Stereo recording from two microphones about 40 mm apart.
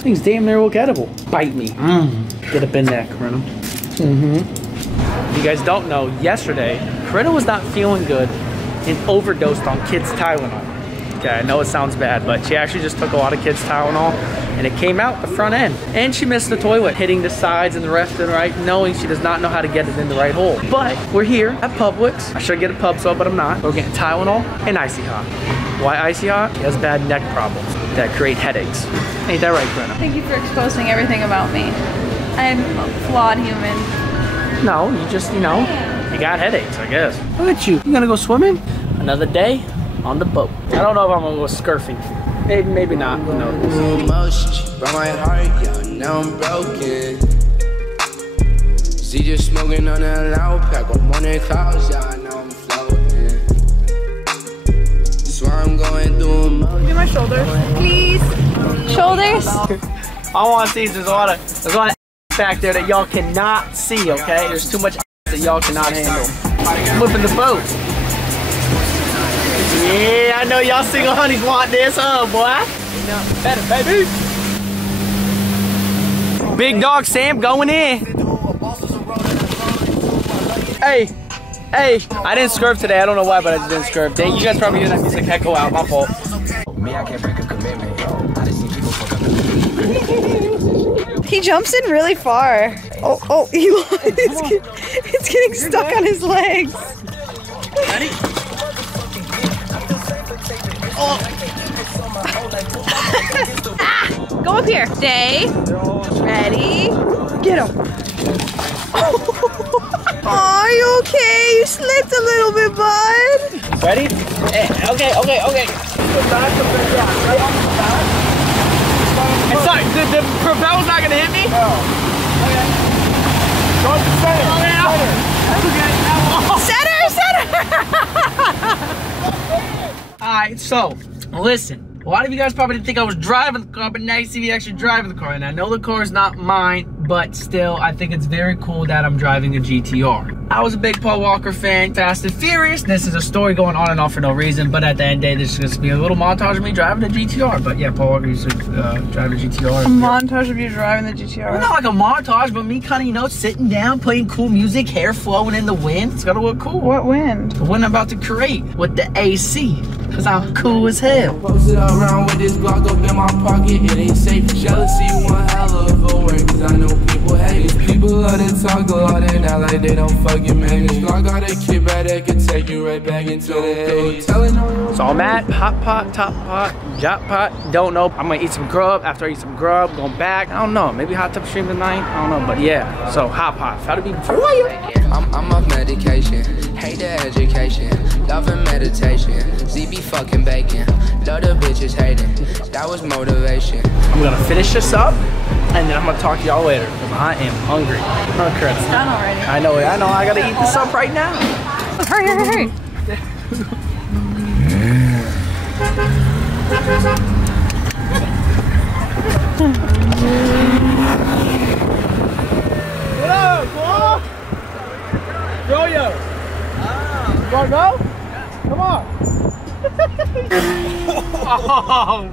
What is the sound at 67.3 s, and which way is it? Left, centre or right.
Speech, centre.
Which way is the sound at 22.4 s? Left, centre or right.
Centre.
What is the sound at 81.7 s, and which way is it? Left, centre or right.
Speech, right.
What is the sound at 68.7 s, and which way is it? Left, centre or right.
Music, centre.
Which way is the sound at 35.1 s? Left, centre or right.
Centre.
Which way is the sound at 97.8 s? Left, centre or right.
Centre.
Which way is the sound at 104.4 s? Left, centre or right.
Right.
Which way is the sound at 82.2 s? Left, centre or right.
Centre.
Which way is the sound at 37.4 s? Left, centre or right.
Centre.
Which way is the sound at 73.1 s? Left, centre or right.
Centre.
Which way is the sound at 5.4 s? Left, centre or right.
Centre.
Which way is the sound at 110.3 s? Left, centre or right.
Centre.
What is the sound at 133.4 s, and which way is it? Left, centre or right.
Speech, centre.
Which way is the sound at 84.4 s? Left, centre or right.
Centre.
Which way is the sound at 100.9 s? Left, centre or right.
Centre.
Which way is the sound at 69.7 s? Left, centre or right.
Centre.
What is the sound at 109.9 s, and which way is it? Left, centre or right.
Baby cry, right.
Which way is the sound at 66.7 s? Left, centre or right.
Left.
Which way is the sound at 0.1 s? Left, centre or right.
Centre.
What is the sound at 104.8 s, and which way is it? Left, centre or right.
Speech, centre.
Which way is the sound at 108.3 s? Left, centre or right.
Centre.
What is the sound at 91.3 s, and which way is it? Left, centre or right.
Speech, centre.